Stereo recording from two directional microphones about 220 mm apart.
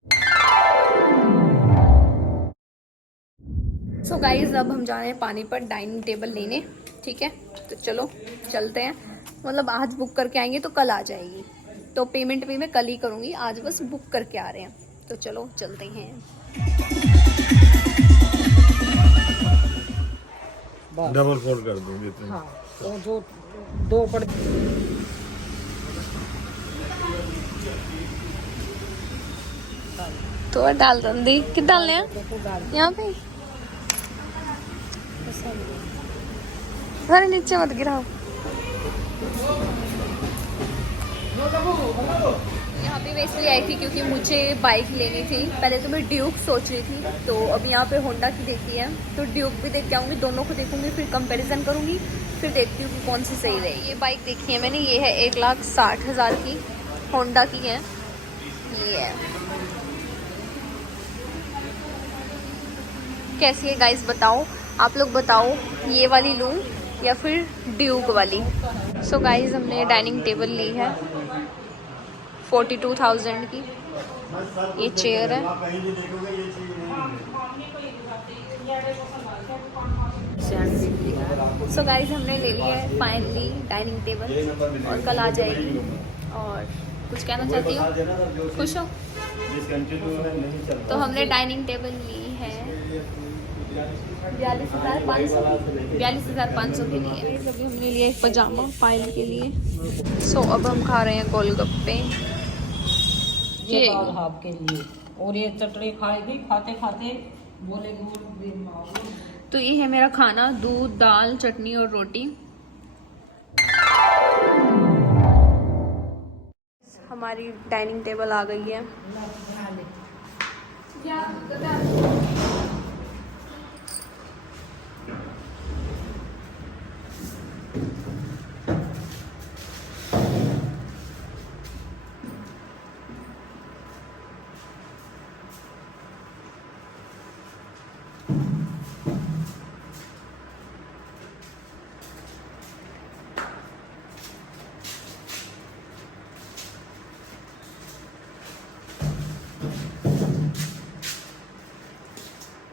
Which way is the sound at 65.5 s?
10° right (ahead or behind).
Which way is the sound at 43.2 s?
5° right (ahead or behind).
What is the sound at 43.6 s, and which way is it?
Speech, 5° right (ahead or behind).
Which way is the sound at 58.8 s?
10° right (ahead or behind).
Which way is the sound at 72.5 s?
5° right (ahead or behind).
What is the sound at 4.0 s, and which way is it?
A woman's voice, 10° right (ahead or behind).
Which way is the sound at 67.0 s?
10° right (ahead or behind).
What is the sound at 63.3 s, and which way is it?
Speech, 5° right (ahead or behind).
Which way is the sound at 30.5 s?
20° right (ahead or behind).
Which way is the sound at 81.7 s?
10° right (ahead or behind).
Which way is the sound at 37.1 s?
15° right (ahead or behind).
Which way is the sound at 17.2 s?
50° right (ahead or behind).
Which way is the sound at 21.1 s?
30° left (ahead or behind).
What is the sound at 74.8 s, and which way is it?
A woman's voice, 5° right (ahead or behind).